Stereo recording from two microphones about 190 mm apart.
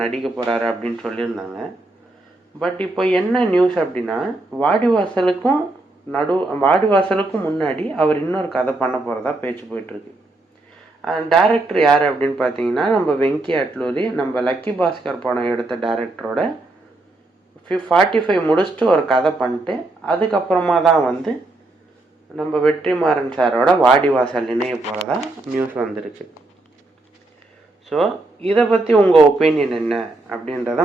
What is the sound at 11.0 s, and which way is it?
Speech, centre (ahead or behind).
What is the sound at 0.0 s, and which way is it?
Speech, centre (ahead or behind).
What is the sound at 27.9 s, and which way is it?
Speech, centre (ahead or behind).